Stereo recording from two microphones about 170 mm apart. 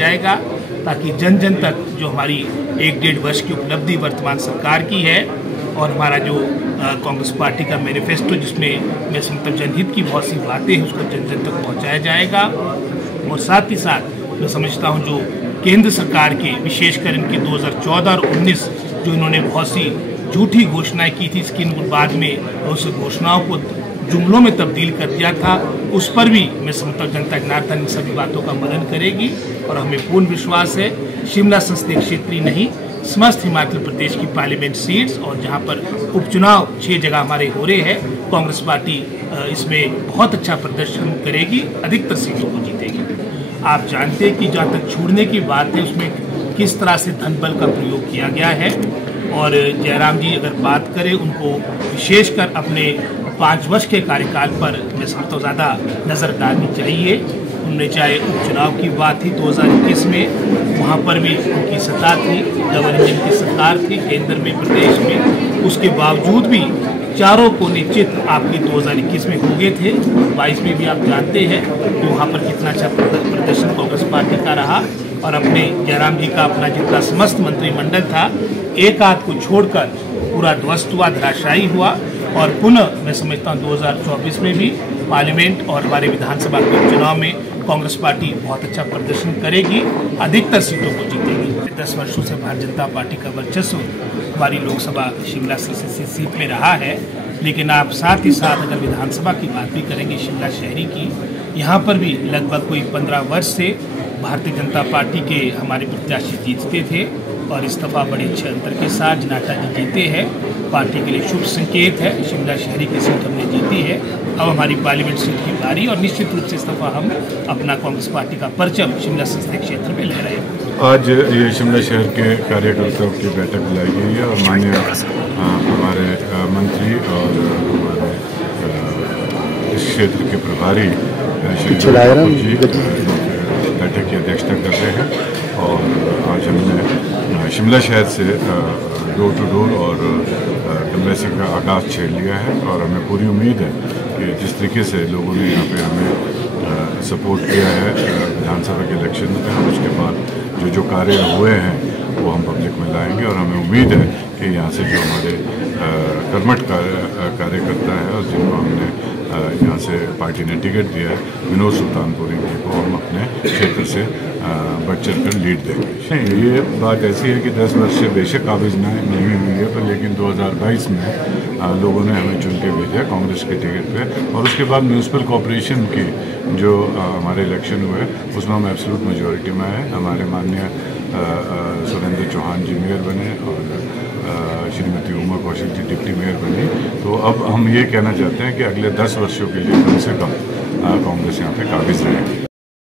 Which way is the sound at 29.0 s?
5° left (ahead or behind).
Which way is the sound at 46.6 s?
5° left (ahead or behind).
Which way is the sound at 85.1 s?
Centre (ahead or behind).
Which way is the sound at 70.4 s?
5° left (ahead or behind).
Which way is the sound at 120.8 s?
5° right (ahead or behind).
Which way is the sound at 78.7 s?
5° left (ahead or behind).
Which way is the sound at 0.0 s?
5° left (ahead or behind).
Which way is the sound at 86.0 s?
Centre (ahead or behind).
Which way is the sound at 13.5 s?
5° left (ahead or behind).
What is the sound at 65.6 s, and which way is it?
A man's voice, 5° left (ahead or behind).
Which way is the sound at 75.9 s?
10° left (ahead or behind).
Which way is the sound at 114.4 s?
Centre (ahead or behind).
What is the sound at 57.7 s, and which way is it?
A man's voice, 5° left (ahead or behind).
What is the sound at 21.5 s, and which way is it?
A man's voice, 5° left (ahead or behind).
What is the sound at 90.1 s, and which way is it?
Speech, 5° left (ahead or behind).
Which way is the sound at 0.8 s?
10° left (ahead or behind).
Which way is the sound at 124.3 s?
15° left (ahead or behind).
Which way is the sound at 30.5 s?
5° left (ahead or behind).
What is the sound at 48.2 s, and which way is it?
A man's voice, 5° left (ahead or behind).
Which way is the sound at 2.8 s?
5° left (ahead or behind).